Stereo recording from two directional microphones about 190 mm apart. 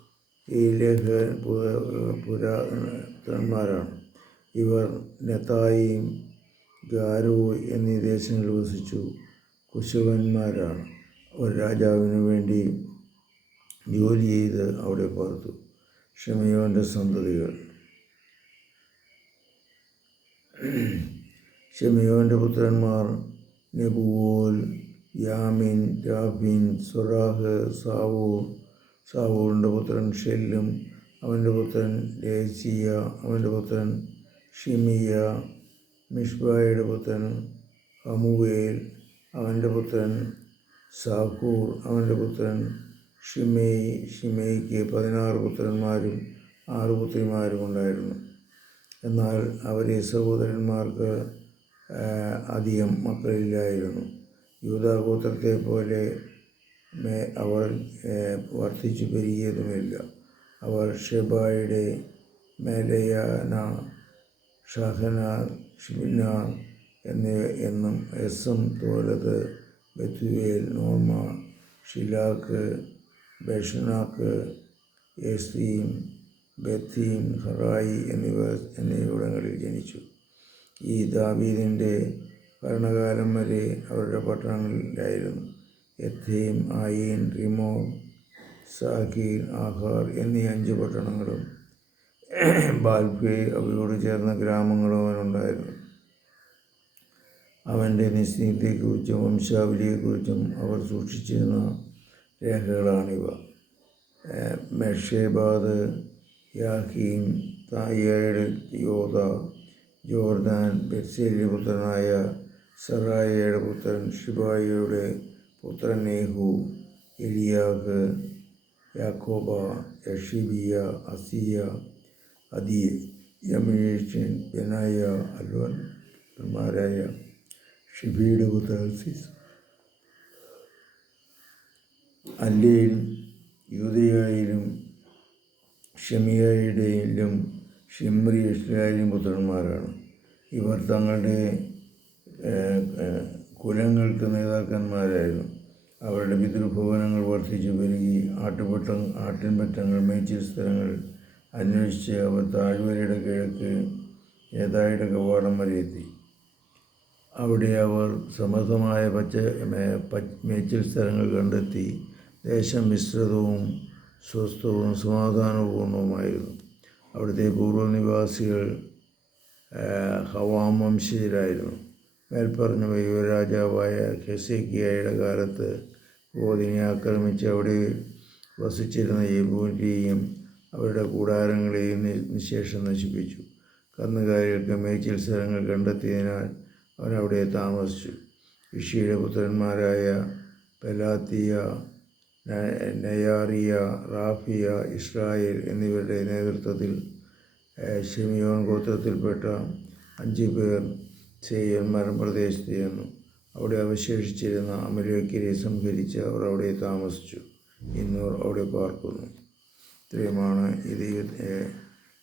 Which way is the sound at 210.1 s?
Centre (ahead or behind).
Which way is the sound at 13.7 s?
15° right (ahead or behind).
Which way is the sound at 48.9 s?
15° right (ahead or behind).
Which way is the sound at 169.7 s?
5° right (ahead or behind).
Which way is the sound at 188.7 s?
5° right (ahead or behind).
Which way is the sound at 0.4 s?
15° right (ahead or behind).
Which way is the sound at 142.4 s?
10° right (ahead or behind).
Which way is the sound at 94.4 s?
15° right (ahead or behind).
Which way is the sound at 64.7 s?
15° right (ahead or behind).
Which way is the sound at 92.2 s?
15° right (ahead or behind).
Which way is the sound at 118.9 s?
15° right (ahead or behind).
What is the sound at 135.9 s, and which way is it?
Speech, 10° right (ahead or behind).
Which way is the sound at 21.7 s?
15° right (ahead or behind).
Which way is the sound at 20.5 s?
15° right (ahead or behind).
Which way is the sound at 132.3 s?
10° right (ahead or behind).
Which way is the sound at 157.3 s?
10° right (ahead or behind).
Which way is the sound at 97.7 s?
15° right (ahead or behind).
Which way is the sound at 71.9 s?
15° right (ahead or behind).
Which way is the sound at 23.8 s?
15° right (ahead or behind).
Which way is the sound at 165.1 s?
5° right (ahead or behind).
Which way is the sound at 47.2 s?
15° right (ahead or behind).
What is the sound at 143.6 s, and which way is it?
Speech, 15° right (ahead or behind).